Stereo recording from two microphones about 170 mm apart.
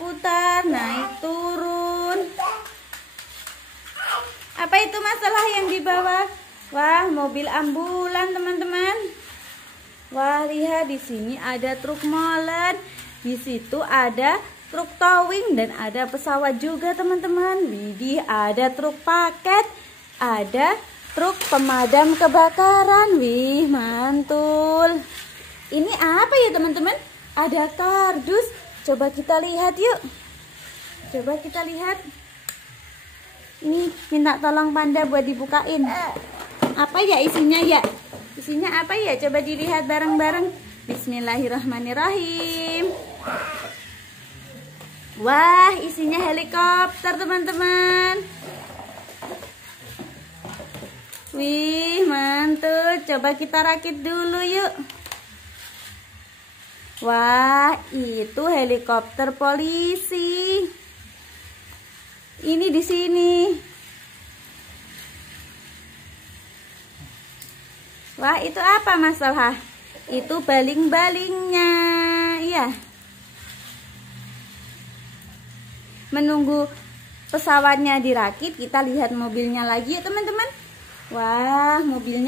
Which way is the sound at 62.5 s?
10° left (ahead or behind).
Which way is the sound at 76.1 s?
10° left (ahead or behind).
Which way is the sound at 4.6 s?
Centre (ahead or behind).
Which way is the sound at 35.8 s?
Centre (ahead or behind).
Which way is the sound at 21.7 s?
15° left (ahead or behind).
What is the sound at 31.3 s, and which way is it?
A woman's voice, 20° left (ahead or behind).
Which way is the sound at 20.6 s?
Centre (ahead or behind).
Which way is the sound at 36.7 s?
30° left (ahead or behind).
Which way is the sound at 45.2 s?
5° left (ahead or behind).